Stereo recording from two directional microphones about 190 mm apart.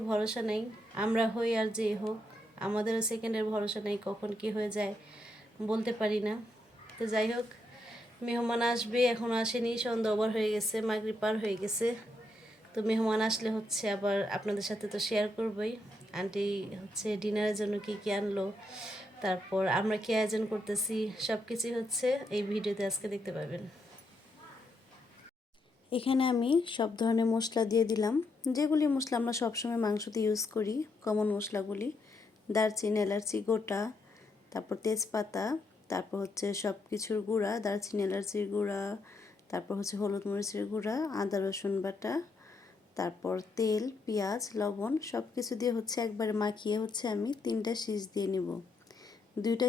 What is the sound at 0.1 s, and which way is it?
Speech, 5° right (ahead or behind).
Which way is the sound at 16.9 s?
5° right (ahead or behind).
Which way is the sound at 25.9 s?
30° left (ahead or behind).